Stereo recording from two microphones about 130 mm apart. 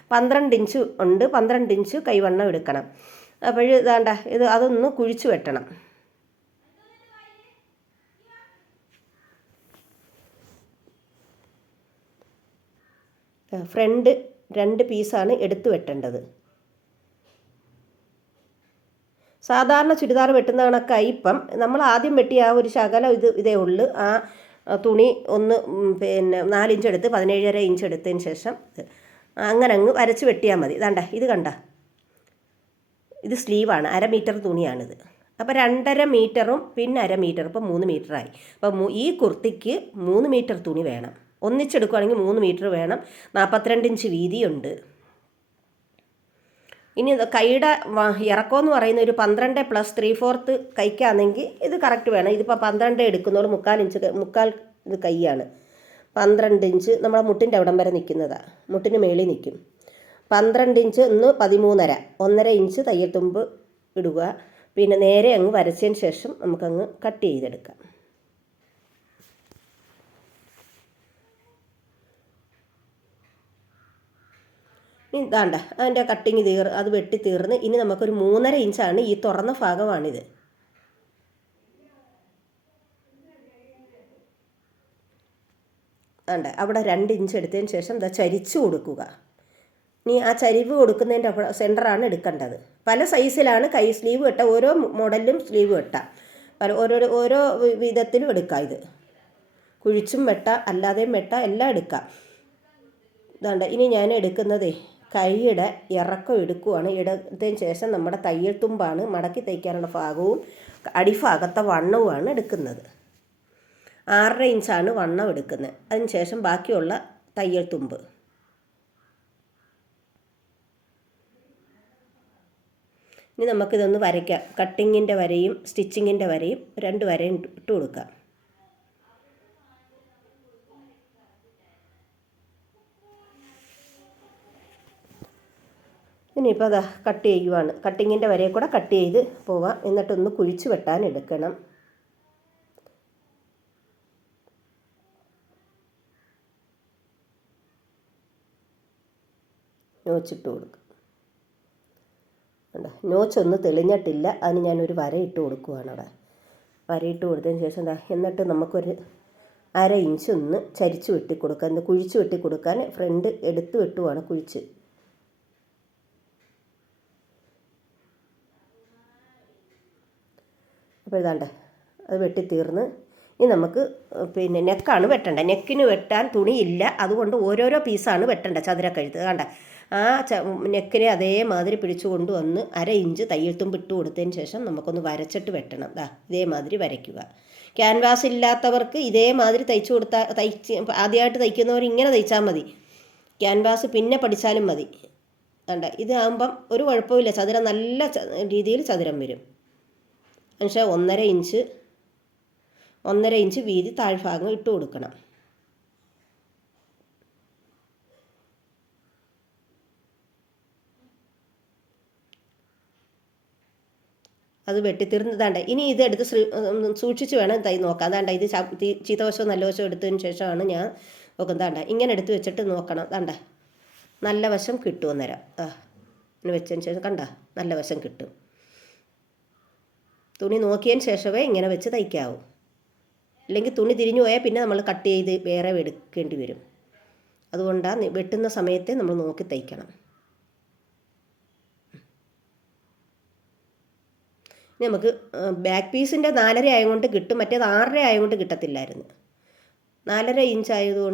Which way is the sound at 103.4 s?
40° left (ahead or behind).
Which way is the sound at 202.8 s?
45° left (ahead or behind).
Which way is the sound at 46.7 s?
5° left (ahead or behind).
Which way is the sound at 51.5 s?
20° right (ahead or behind).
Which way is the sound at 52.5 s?
Centre (ahead or behind).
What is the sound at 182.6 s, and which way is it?
A woman's voice, 35° left (ahead or behind).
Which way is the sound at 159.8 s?
25° left (ahead or behind).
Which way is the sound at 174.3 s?
Centre (ahead or behind).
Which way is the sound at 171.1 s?
25° left (ahead or behind).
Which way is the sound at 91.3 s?
30° left (ahead or behind).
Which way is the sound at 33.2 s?
15° left (ahead or behind).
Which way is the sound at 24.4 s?
10° right (ahead or behind).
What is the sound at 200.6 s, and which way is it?
A woman's voice, 45° left (ahead or behind).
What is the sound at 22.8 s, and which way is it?
Speech, 5° left (ahead or behind).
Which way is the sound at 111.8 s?
30° left (ahead or behind).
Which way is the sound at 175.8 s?
15° left (ahead or behind).